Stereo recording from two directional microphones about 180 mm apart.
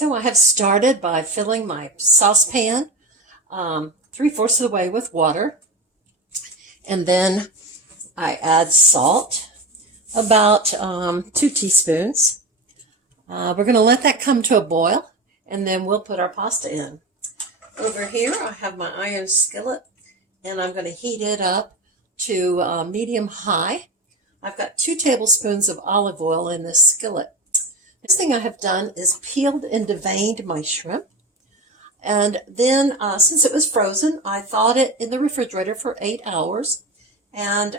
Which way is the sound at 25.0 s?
45° right (ahead or behind).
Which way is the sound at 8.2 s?
15° right (ahead or behind).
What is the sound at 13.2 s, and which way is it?
Speech, 50° right (ahead or behind).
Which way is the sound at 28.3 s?
45° right (ahead or behind).